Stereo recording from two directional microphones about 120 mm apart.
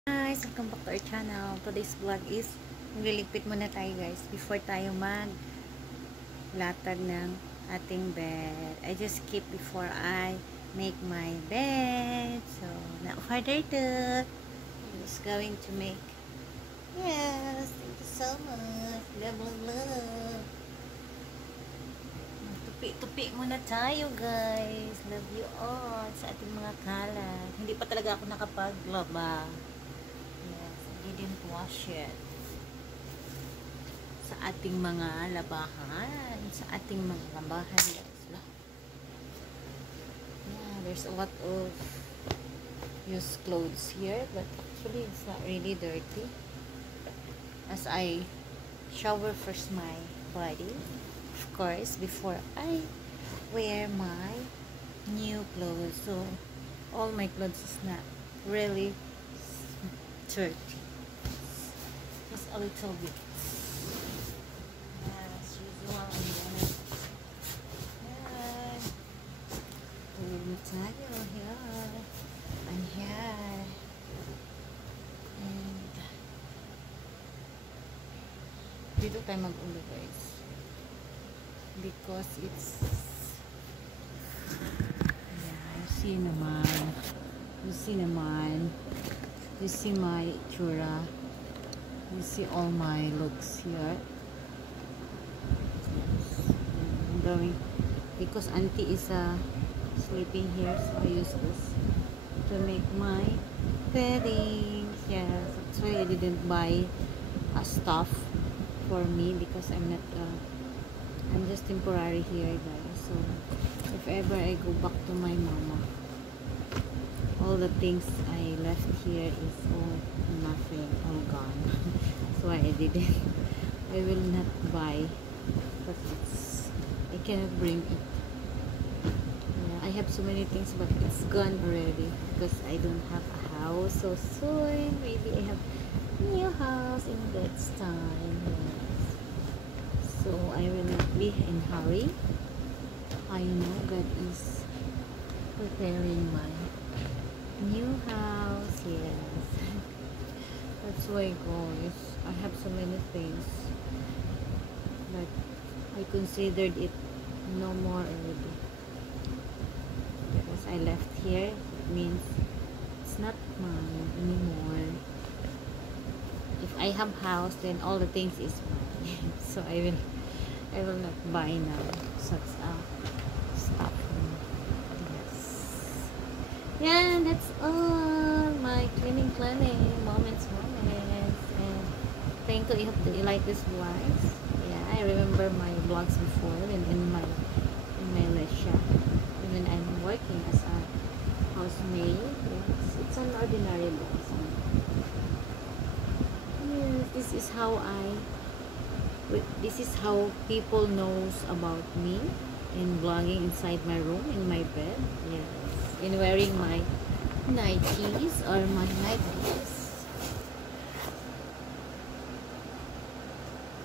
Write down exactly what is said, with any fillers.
Guys, welcome back to our channel. Today's vlog is magliligpit muna tayo guys before tayo mag latag ng ating bed. I just skip before I make my bed. So, not further ado, I'm just going to make. Yes, thank you so much. Love, love, love. Tupi-tupi muna tayo guys. Love you all sa ating mga kalat. Hindi pa talaga ako nakapaglaba. Yes, I didn't wash it. Sa ating mga labahan. Sa ating mga labahan guys. Yeah, there's a lot of used clothes here. But actually it's not really dirty. As I shower first my body. Of course, before I wear my new clothes. So, all my clothes is not really dirty. Just a little bit. As usual, I'm gonna yan. Tulog tayo here. And here. And dito tayo mag-ulo guys. Because it's yeah, you see naman you see naman you see my itsura, you see all my looks here. I'm going because auntie is uh, sleeping here, so I use this to make my bedding. Yes, actually I didn't buy a stuff for me because I'm not uh, I'm just temporary here guys, so if ever I go back to my mama, all the things I left here is all nothing, all gone. So I didn't I will not buy because it's I cannot bring it. Yeah, I have so many things but it's gone already because I don't have a house, so soon maybe I have a new house in that time. Yeah. So I will not be in hurry. I know God is preparing my new house. Yes, that's why guys, I have so many things, but I considered it no more already because I left here. It means it's not mine anymore. If I have house, then all the things is mine. So I will I will not buy now such a stuff. Yes. Yeah, that's all my cleaning cleaning moments moments. And thank you. I hope that you like this vlogs. Yeah, I remember my vlogs before and in my in my Malaysia when I'm working as a housemaid. Yes, it's an ordinary vlog. This is how I this is how people knows about me in vlogging inside my room, in my bed. Yes, in wearing my nighties or my night dress.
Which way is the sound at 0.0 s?
5° left (ahead or behind).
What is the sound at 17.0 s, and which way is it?
A child's voice, 30° left (ahead or behind).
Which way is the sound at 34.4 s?
5° left (ahead or behind).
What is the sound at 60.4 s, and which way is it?
A woman's voice, centre (ahead or behind).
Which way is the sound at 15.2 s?
5° left (ahead or behind).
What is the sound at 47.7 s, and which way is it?
A woman's voice, 5° left (ahead or behind).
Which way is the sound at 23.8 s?
20° left (ahead or behind).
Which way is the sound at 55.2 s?
10° left (ahead or behind).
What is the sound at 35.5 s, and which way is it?
A woman's voice, 30° left (ahead or behind).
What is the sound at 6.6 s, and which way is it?
Speech, centre (ahead or behind).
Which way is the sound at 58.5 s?
5° left (ahead or behind).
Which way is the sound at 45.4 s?
5° right (ahead or behind).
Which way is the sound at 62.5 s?
5° right (ahead or behind).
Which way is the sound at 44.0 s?
Centre (ahead or behind).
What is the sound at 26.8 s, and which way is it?
A woman's voice, 15° left (ahead or behind).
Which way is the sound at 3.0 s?
5° left (ahead or behind).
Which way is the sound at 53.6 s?
5° right (ahead or behind).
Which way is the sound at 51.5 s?
15° left (ahead or behind).